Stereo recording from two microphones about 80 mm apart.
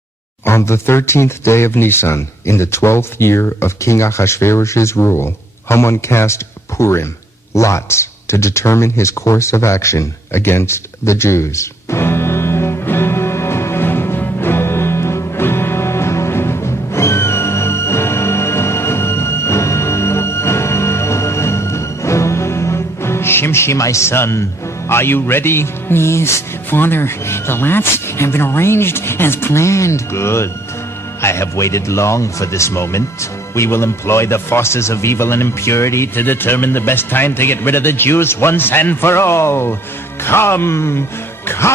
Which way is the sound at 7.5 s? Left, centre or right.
Left.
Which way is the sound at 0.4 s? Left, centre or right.
Left.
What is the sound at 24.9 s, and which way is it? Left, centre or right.
A man's voice, left.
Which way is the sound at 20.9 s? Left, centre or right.
Left.